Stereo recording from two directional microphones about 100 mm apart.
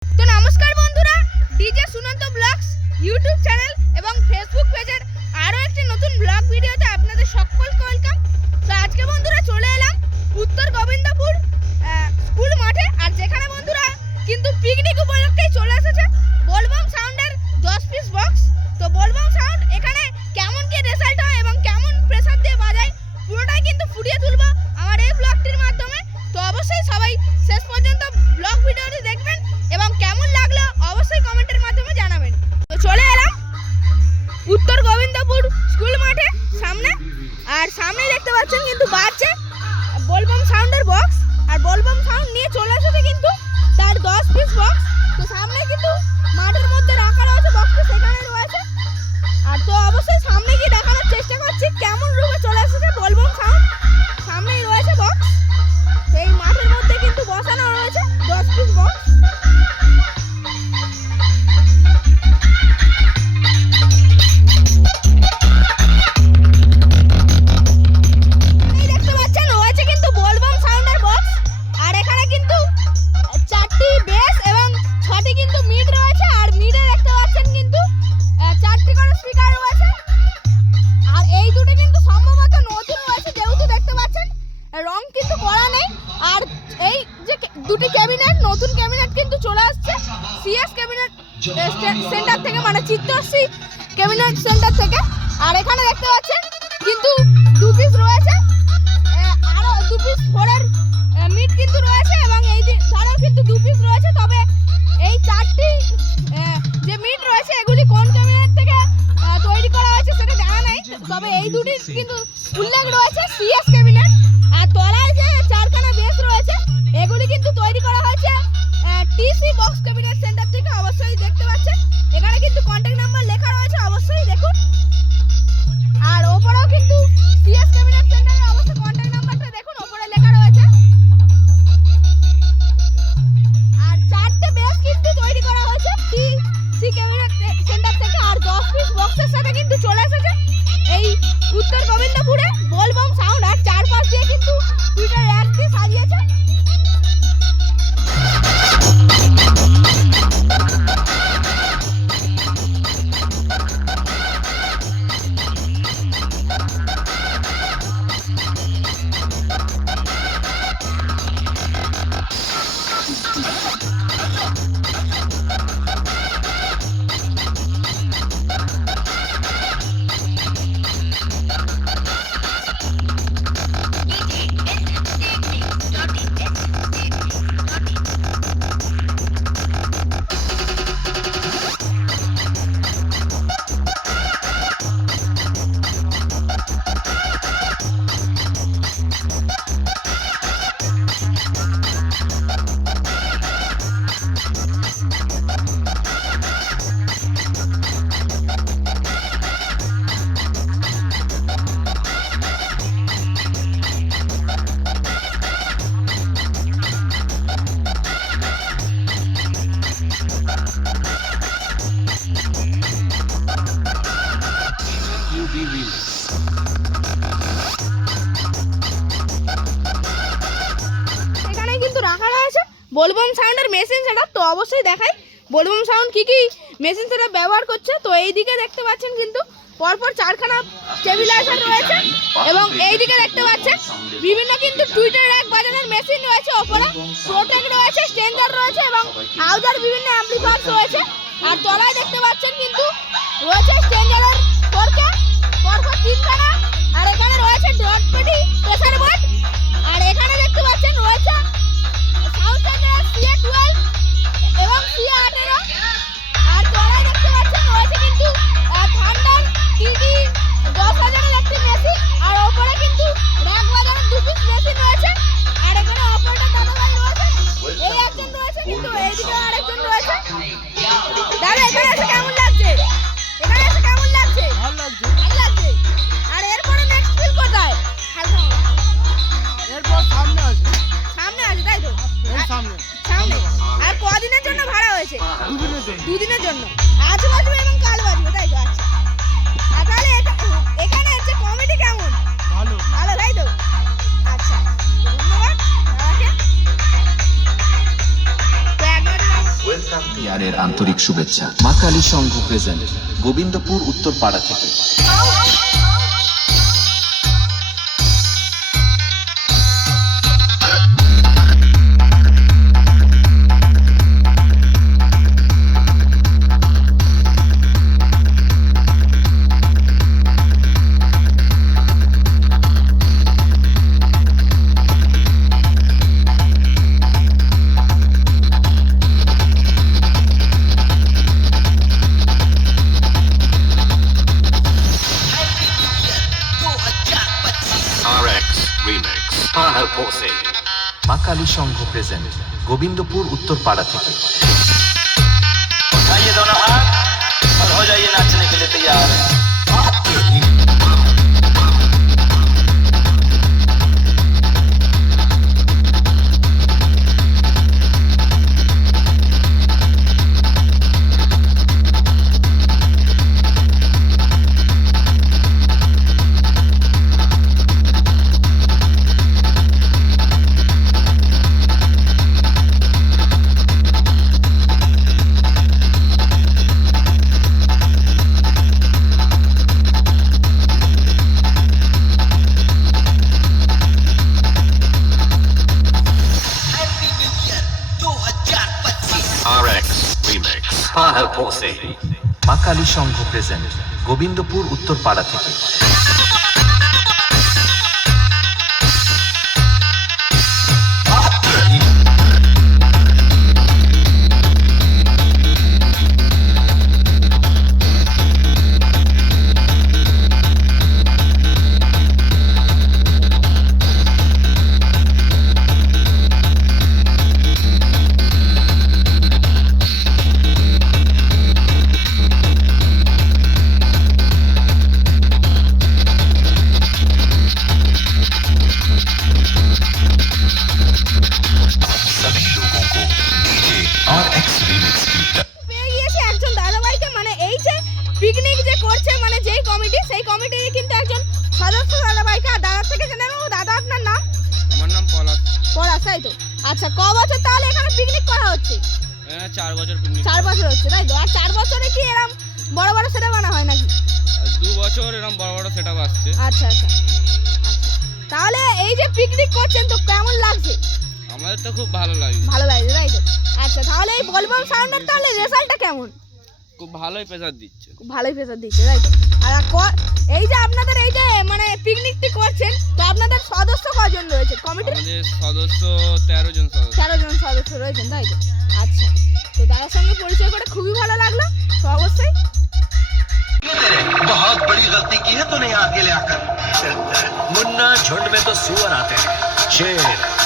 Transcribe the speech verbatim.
তো নমস্কার বন্ধুরা, DJ Sunanta blogs YouTube channel এবং ফেসবুক পেজের আরও একটি নতুন ব্লগ ভিডিওতে আপনাদের সকলকে ওয়েলকাম। তো আজকে বন্ধুরা চলে এলাম উত্তর গোবিন্দপুর স্কুল মাঠে, আর যেখানে বন্ধুরা কিন্তু পিকনিক উপলক্ষেই চলে এসেছে বোলবম সাউন্ডের দশ পিস বক্স। তো বোলবম সাউন্ড এখানে কেমন কি রেজাল্ট হয় এবং কেমন প্রেসার দিয়ে বাজায় পুরোটাই কিন্তু ফুটিয়ে তুলবো আমার এই ব্লগটির মাধ্যমে। তো অবশ্যই সবাই শেষ পর্যন্ত ব্লগ ভিডিওটি দেখবেন এবং কেমন লাগলো অবশ্যই কমেন্টের মাধ্যমে জানাবেন। তো চলে এলাম উত্তর গোবিন্দপুর স্কুল মাঠে সামনে, আর সামনে দেখতে পাচ্ছেন কিন্তু বাজছে বোলবম সাউন্ডের বক্স, আর বোলবম সাউন্ড নিয়ে চলে এসেছে কিন্তু তার দশ পিস বক্স। তো সামনে কিন্তু মাঠের মধ্যে রাখা রয়েছে বক্সটা, সেখানে রয়েছে। আর তো অবশ্যই সামনে গিয়ে দেখানোর চেষ্টা করছি কেমন রূপে চলে এসেছে বোলবম সাউন্ড। সামনেই রয়েছে বক্স, এই মাঠের মধ্যে কিন্তু বসানো রয়েছে দশ পিস বক্স। দেখতে পাচ্ছেন রয়েছে কিন্তু বোলবম সাউন্ডের বক্স, আর এখানে কিন্তু চারটি বেস এবং ছটি কিন্তু মিড রয়েছে, আর মিডে দেখতে পাচ্ছেন কিন্তু চারটি করে স্পিকার রয়েছে। আর এই দুটো কিন্তু সম্ভবত নতুন রয়েছে, যেহেতু দেখতে পাচ্ছেন রং কিন্তু করা নেই। আর এই যে দুটি ক্যাবিনেট, নতুন ক্যাবিনেট কিন্তু চলে আসছে সিএস ক্যাবিনেট সেন্টার থেকে, মানে চিত্তশ্রী ক্যাবিনেট সেন্টার থেকে। আর এখানে দেখতে পাচ্ছেন কিন্তু দু পিস রয়েছে, আরও দু পিস ফোরের মিড কিন্তু রয়েছে, এবং এই ধারেও কিন্তু দু পিস রয়েছে। তবে এই চারটি যে মিড রয়েছে এগুলি কোন ক্যাবিনেট থেকে তৈরি করা হয়েছে সেটা জানা নেই, তবে এই দুটি কিন্তু উল্লেখ রয়েছে সিএস ক্যাবিনেট। আর তলায় যে চারখানা বেস রয়েছে এগুলি কিন্তু তৈরি করা হয়েছে টিসি বক্স ক্যাবিনেট সেন্টার থেকে। অবশ্যই দেখতে পাচ্ছেন এখানে কিন্তু কন্ট্যাক্ট নাম্বার লেখা রয়েছে, অবশ্যই দেখুন। আর ওপরেও কিন্তু সিএস ক্যাবিনেট সেন্টারের অবশ্যই কন্ট্যাক্ট নাম্বারটা দেখুন, ওপরে লেখা রয়েছে। আর চারটে বেস কিন্তু তৈরি করা হয়েছে টিসি ক্যাবিনেট সেন্টার থেকে, আর দশ পিস বক্সের সাথে কিন্তু চলে এসেছে এই উত্তর গোবিন্দপুরে বোলবম সাউন্ড। আর চারপাশ দিয়ে কিন্তু দুইটা র্যাক দিয়ে সাজিয়েছে। এখানে কিন্তু রাখা রয়েছে বোলবম সাউন্ডের মেশিন সেটআপ। তো অবশ্যই দেখাই বোলবম সাউন্ড কি কি মেশিন সেটআপ ব্যবহার করছে। তো এই দিকে দেখতে পাচ্ছেন কিন্তু পরপর চারখানা স্টেবিলাইজার রয়েছে, এবং এই দিকে দেখতে পাচ্ছেন বিভিন্ন কিন্তু টুইটার র্যাক বাজানোর মেশিন রয়েছে, ওপরে প্রোটেক্ট রয়েছে, স্ট্রেঞ্জার রয়েছে এবং আউজার বিভিন্ন অ্যাম্পলিফায়ার রয়েছে। আর তলায় দেখতে পাচ্ছেন কিন্তু রয়েছে স্ট্রেঞ্জারের ফোরকে পরপর তিনখানা, আর এখানে রয়েছে ডট পেডি প্রেসার বোর্ড। আর এখানে দেখতে পাচ্ছেন রয়েছে সাউন্ড সেন্টার সি এ টুয়েলভ এবং সি এ আঠারো আর তলায় দেখতে পাচ্ছেন রয়েছে কিন্তু ঠান্ডার ডিডি দশ হাজারের একটি মেশিন, আর ওপরে কিন্তু র্যাক বাজানোর দু পিস মেশিন রয়েছে। আর এখানে অপারেটর দাদা ভাই রয়েছে, এই একজন রয়েছে, কিন্তু এইদিকে আরেকজন রয়েছে। দাদা এখানে এসে কেমন লাগছে? এখানে এসে কেমন লাগছে? ভালো লাগছে, ভালো লাগছে। আর এরপরে নেক্সট ফিল কোথায়? এরপর সামনে আছে, সামনে আছে তাই তো? সামনে সামনে। আর কদিনের জন্য ভাড়া হয়েছে? দুদিনের জন্য। দুদিনের জন্য আজ বাজবে এবং কাল বাজবে তাই তো? আচ্ছা, আর তাহলে এখানে হচ্ছে কমিটি কেমন? ভালো, ভালো তাই তো? আচ্ছা, ধন্যবাদ আমাকে। ইয়ারের আন্তরিক শুভেচ্ছা। মা কালী সংঘ প্রেজেন্ট, গোবিন্দপুর উত্তরপাড়া থেকে। মা কালী সংঘ প্রেজেন্ট, গোবিন্দপুর উত্তরপাড়া থেকে। उठाइए दोनों हाथ और हो जाइए नाचने के लिए तैयार। মা কালী সংঘ প্রেজেন্ট, গোবিন্দপুর উত্তরপাড়া থেকে। পিকনিক যে করছে মানে যেই কমিটি, সেই কমিটির কিন্তু একজন সদস্য দাদা ভাইকে। দাদা থেকে জেনে নেব, দাদা আপনার নাম? আমার নাম পলাশ। পলাশ তাই তো? আচ্ছা, ক বছর তাহলে এখানে পিকনিক করা হচ্ছে? হ্যাঁ, চার বছর পিকনিক। চার বছর হচ্ছে তাই তো? আর চার বছরে কি এরকম বড় বড় সেটআপ আনা হয় নাকি? দু বছর এরকম বড় বড় সেটআপ আসছে। আচ্ছা আচ্ছা আচ্ছা, তাহলে এই যে পিকনিক করছেন তো কেমন লাগছে? আমাদের তো খুব ভালো লাগে। ভালো লাগছে তাই তো? আচ্ছা, তাহলে এই বলবম সাউন্ডের তাহলে রেজাল্টটা কেমন? খুব ভালোই প্রেসার দিচ্ছে। খুব ভালোই প্রেসার দিচ্ছে তাই তো? আর এই যে আপনাদের এই যে মানে পিকনিকটি করছেন, তো আপনাদের সদস্য কজন রয়েছে কমিটির? আমাদের সদস্য তেরো জন সদস্য। তেরো জন সদস্য রয়েছেন তাই তো? আচ্ছা, তো দাদার সঙ্গে পরিচয় করে খুবই ভালো লাগলো। তো অবশ্যই बहुत बड़ी गलती की है तूने यहाँ के लिए आकर। मुन्ना झुंड में तो सुअर आते हैं, शेर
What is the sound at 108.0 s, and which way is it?
Music, 65° left (ahead or behind).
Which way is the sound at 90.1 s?
15° left (ahead or behind).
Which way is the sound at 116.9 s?
60° left (ahead or behind).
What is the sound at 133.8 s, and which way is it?
Music, 35° left (ahead or behind).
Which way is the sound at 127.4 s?
30° left (ahead or behind).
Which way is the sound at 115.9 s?
65° left (ahead or behind).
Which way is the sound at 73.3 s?
70° left (ahead or behind).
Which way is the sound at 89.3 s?
55° left (ahead or behind).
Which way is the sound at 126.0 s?
25° left (ahead or behind).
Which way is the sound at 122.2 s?
35° left (ahead or behind).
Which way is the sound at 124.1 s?
45° left (ahead or behind).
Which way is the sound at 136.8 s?
65° left (ahead or behind).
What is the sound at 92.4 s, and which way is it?
Vehicle, 20° left (ahead or behind).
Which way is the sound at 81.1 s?
45° left (ahead or behind).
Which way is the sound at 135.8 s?
45° left (ahead or behind).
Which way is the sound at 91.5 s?
20° left (ahead or behind).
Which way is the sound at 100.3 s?
85° left.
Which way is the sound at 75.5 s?
55° left (ahead or behind).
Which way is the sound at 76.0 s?
70° left (ahead or behind).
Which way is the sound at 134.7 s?
75° left (ahead or behind).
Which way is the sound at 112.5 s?
50° left (ahead or behind).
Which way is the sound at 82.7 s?
45° left (ahead or behind).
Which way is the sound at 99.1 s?
40° left (ahead or behind).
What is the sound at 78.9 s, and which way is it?
Music, 30° left (ahead or behind).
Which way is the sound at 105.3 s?
15° left (ahead or behind).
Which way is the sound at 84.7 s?
25° left (ahead or behind).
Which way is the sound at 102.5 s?
55° left (ahead or behind).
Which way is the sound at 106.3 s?
90° left.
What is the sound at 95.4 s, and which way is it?
Speech, 50° left (ahead or behind).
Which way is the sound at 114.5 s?
70° left (ahead or behind).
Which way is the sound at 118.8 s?
50° left (ahead or behind).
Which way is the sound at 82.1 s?
40° left (ahead or behind).